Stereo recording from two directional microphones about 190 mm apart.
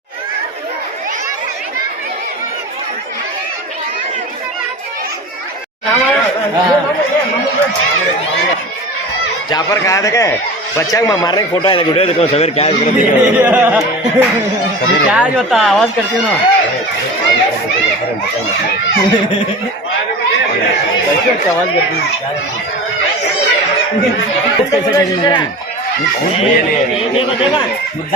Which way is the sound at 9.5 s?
20° left (ahead or behind).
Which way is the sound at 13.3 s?
10° right (ahead or behind).